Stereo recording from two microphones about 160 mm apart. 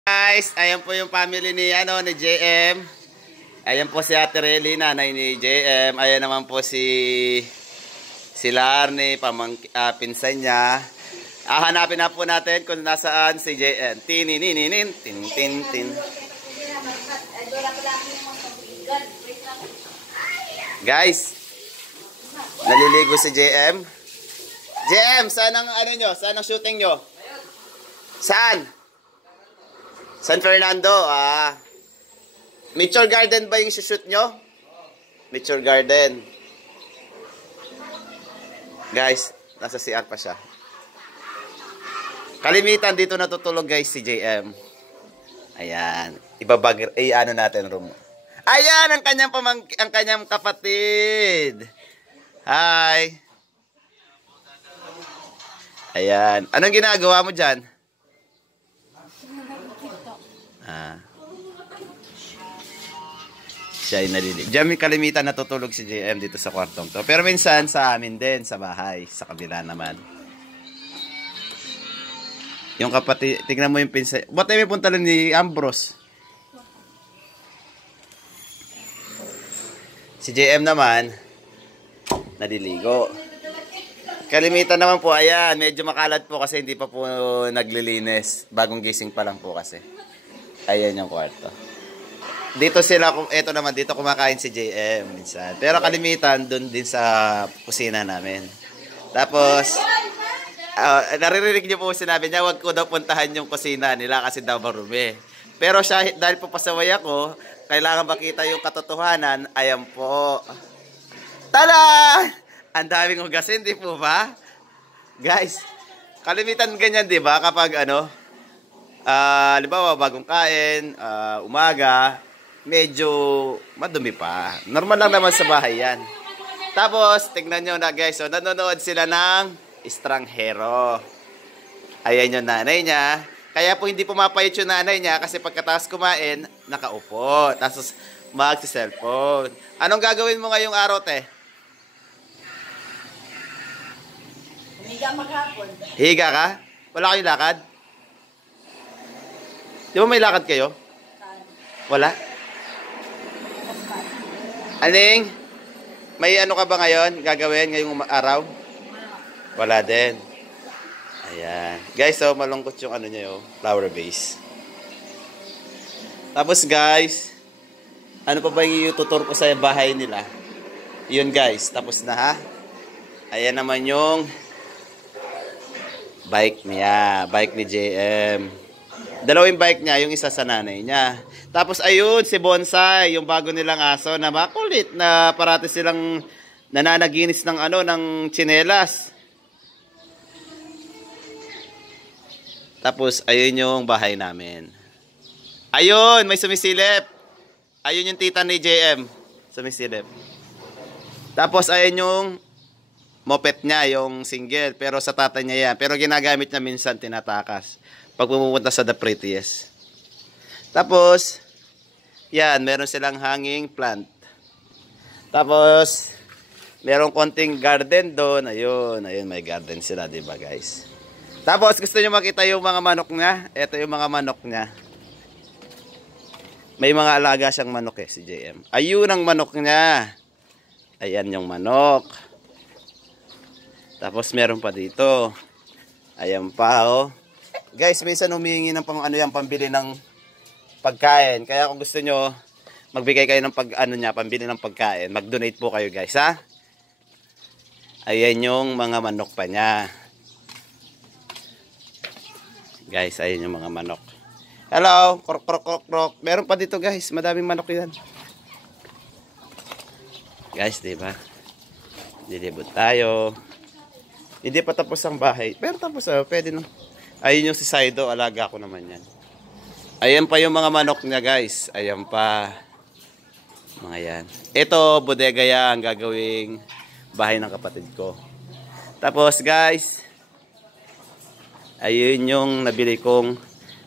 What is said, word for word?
Guys, ayan po yung family ni ano ni J M. Ayan po si Ate Relly, nanay ni J M. Ayan naman po si si Larny, pamang uh, pinsan niya. Ah, hanapin na po natin kung nasaan si J M. Tinininin, tin tin tin. Guys, naliligo si J M. J M, saan ang ano nyo? Saan ang shooting nyo? Saan? San Fernando, ah. Mature Garden ba yung shoot nyo? Mature Garden. Guys, nasa C R pa siya. Kalimitan dito natutulog guys si J M. Ayan. Ibabag, eh ano natin room. Ayan ang kanyang pamang, ang kanyang kapatid. Hi. Ayan. Anong ginagawa mo dyan? Ah. Siya ay nalilig. Diyan may kalimitan natutulog si J M dito sa kwartong to. Pero minsan sa amin din, sa bahay, sa kabila naman. Yung kapatid, tignan mo yung pinsan. Ba't ay may punta lang ni Ambrose? Si J M naman, naliligo. Kalimitan naman po, ayan, medyo makalat po kasi hindi pa po naglilinis. Bagong gising pa lang po kasi. Ayan yung kwarto. Dito sila, eto naman, dito kumakain si J M minsan. Pero kalimitan, dun din sa kusina namin. Tapos, uh, naririnig niyo po sinabi niya, wag ko daw puntahan yung kusina nila kasi daw marumi. Pero siya, dahil po pasaway ako, kailangan makita yung katotohanan, ayan po. Tada! Ang daming hugasin, di po ba? Guys, kalimitan ganyan, di ba? Kapag ano, Uh, halimbawa, bagong kain, uh, umaga, medyo madumi pa. Normal lang naman sa bahay yan. Tapos, tignan nyo na guys, so, nanonood sila ng Estranghero. Ayan yung nanay niya. Kaya po hindi pumapayot yung nanay niya kasi pagkatapos kumain, nakaupo. Tapos, magsi-cellphone. Anong gagawin mo ngayong araw, te? Higa maghapon. Higa ka? Wala kayong lakad? Di ba may lakad kayo? Wala? Aning? May ano ka ba ngayon? Gagawin ngayong araw? Wala din. Ayan. Guys, so malungkot yung ano nyo, flower base. Tapos guys, ano pa ba yung tutor ko sa bahay nila? Yun guys, tapos na ha. Ayan naman yung bike niya. Bike ni J M. Dalawang bike niya, yung isa sa nanay niya. Tapos ayun, si Bonsai, yung bago nilang aso na makulit na parati silang nananaginis ng ano, ng tsinelas. Tapos ayun yung bahay namin. Ayun, may sumisilip. Ayun yung tita ni J M, sumisilip. Tapos ayun yung moped niya, yung single, pero sa tatay niya yan. Pero ginagamit niya minsan, tinatakas. Pag pumunta sa The Prettiest. Tapos, yan, meron silang hanging plant. Tapos, meron konting garden doon. Ayun, ayun, may garden sila, diba guys? Tapos, gusto nyo makita yung mga manok niya? Ito yung mga manok niya. May mga alaga siyang manok eh, si J M. Ayun ang manok niya. Ayan yung manok. Tapos, meron pa dito. Ayan pa, oh. Guys, minsan humihingi ng pang ano yan, pambili ng pagkain. Kaya kung gusto nyo, magbigay kayo ng pag ano niya, pambili ng pagkain. Mag-donate po kayo guys, ha? Ayan yung mga manok pa niya. Guys, ayan yung mga manok. Hello, krok krok krok krok. Meron pa dito guys, madaming manok yan. Guys, di ba? Dilibot tayo. Hindi pa tapos ang bahay. Pero tapos, uh, pwede no. Ayun yung si Saido, alaga ko naman yan. Ayan pa yung mga manok niya guys. Ayan pa. Mga yan. Ito, bodega yan, gagawing bahay ng kapatid ko. Tapos guys, ayun yung nabili kong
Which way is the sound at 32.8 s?
25° left (ahead or behind).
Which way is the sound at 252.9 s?
Centre (ahead or behind).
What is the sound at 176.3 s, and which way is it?
A man's voice, centre (ahead or behind).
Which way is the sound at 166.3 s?
Centre (ahead or behind).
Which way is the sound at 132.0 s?
Centre (ahead or behind).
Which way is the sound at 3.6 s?
10° left (ahead or behind).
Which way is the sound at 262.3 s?
Centre (ahead or behind).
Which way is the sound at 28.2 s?
20° left (ahead or behind).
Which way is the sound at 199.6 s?
10° left (ahead or behind).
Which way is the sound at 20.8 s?
10° left (ahead or behind).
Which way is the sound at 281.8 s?
10° left (ahead or behind).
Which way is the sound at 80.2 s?
Centre (ahead or behind).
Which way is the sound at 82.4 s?
15° left (ahead or behind).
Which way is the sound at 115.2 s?
20° left (ahead or behind).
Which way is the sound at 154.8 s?
10° left (ahead or behind).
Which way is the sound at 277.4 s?
20° left (ahead or behind).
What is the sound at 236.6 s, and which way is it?
Speech, 20° left (ahead or behind).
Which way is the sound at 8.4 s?
5° left (ahead or behind).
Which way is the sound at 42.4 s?
10° left (ahead or behind).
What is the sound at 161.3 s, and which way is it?
Speech, centre (ahead or behind).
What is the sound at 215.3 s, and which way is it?
Speech, 30° left (ahead or behind).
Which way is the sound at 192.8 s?
Centre (ahead or behind).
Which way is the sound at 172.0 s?
20° left (ahead or behind).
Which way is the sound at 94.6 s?
Centre (ahead or behind).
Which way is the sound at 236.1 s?
15° left (ahead or behind).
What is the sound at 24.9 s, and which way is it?
Speech, 20° left (ahead or behind).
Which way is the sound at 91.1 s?
30° left (ahead or behind).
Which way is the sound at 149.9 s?
Centre (ahead or behind).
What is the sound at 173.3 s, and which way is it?
A man's voice, centre (ahead or behind).